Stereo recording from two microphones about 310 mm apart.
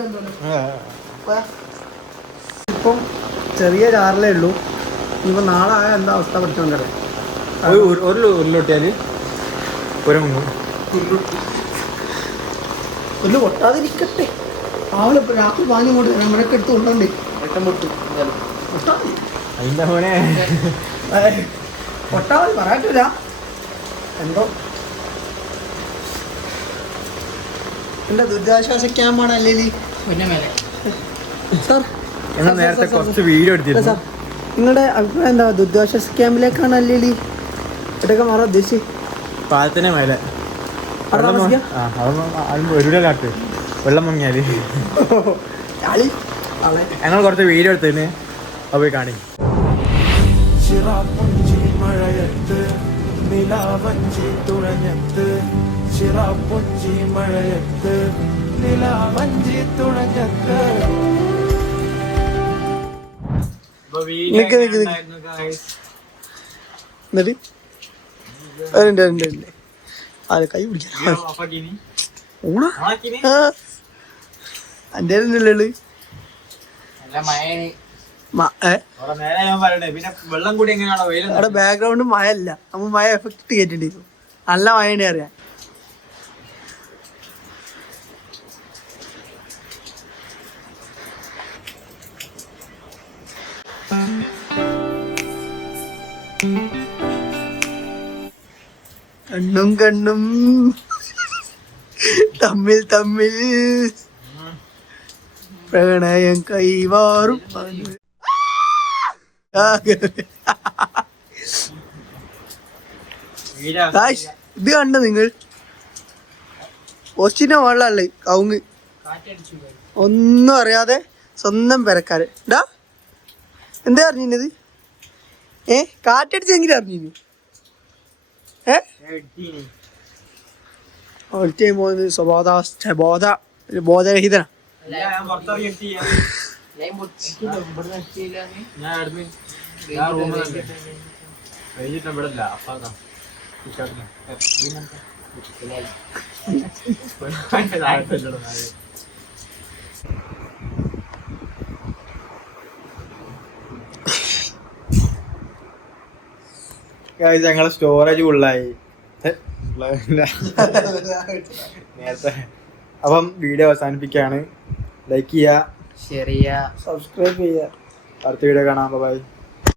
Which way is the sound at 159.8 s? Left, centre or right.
Left.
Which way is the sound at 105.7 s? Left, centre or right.
Centre.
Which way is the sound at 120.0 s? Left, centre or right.
Centre.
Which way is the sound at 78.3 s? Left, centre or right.
Centre.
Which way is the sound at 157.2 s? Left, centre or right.
Centre.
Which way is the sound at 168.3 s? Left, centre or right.
Centre.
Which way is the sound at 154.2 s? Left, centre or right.
Centre.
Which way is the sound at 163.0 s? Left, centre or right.
Centre.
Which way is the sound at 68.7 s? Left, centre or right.
Centre.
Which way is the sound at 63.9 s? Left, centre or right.
Centre.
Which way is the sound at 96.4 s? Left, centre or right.
Centre.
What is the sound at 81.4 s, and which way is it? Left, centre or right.
A man's voice, centre.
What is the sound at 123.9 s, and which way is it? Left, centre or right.
Speech, centre.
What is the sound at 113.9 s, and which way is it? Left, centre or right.
Speech, centre.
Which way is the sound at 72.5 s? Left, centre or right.
Centre.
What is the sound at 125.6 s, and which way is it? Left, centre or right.
Speech, centre.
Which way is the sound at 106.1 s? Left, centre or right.
Centre.